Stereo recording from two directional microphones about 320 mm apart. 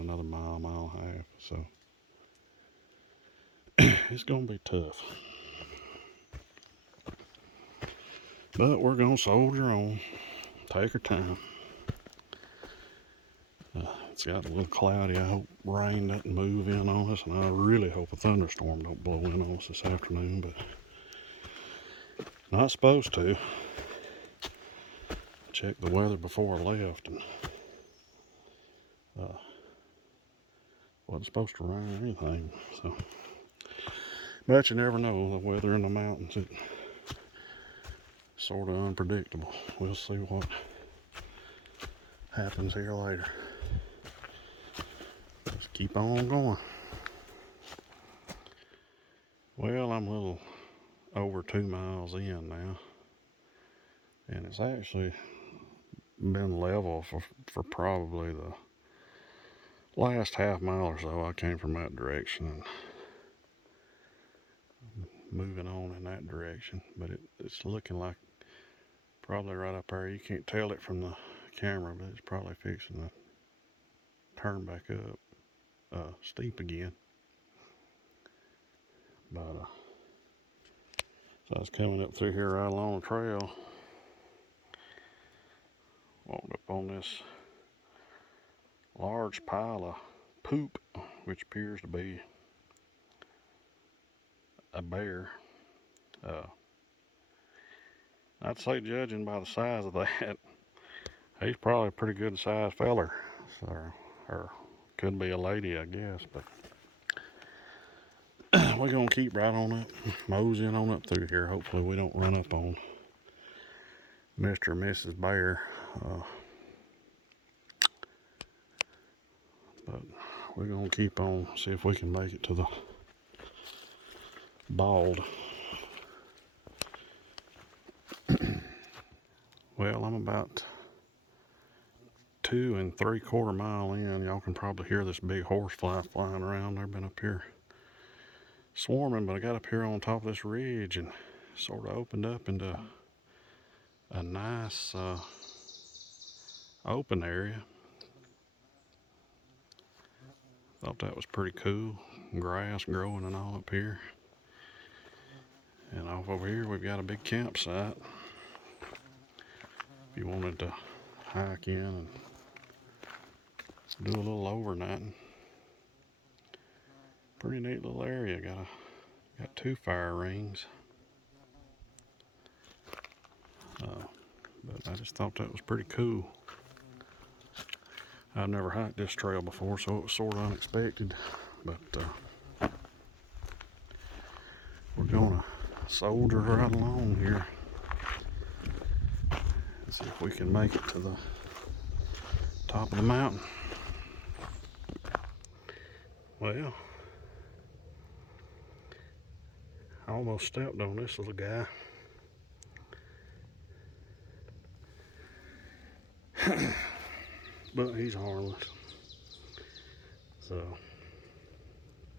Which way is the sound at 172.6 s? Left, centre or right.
Centre.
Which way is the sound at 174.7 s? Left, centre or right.
Centre.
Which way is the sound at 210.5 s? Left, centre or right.
Centre.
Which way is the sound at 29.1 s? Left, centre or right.
Right.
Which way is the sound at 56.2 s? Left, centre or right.
Centre.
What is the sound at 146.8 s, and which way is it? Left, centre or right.
Speech, centre.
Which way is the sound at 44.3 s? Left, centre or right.
Centre.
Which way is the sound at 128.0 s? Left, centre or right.
Centre.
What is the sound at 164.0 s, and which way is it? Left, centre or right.
Speech, centre.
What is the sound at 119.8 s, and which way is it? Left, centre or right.
Speech, centre.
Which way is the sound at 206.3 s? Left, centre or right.
Centre.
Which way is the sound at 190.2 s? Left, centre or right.
Centre.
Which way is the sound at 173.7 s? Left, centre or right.
Centre.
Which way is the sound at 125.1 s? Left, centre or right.
Right.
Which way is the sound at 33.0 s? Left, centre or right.
Right.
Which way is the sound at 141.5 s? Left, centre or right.
Centre.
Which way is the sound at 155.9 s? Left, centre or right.
Centre.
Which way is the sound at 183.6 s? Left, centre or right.
Centre.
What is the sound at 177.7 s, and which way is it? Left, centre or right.
Speech, centre.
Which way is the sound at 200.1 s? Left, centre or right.
Centre.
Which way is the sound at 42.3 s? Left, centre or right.
Centre.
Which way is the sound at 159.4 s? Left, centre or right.
Centre.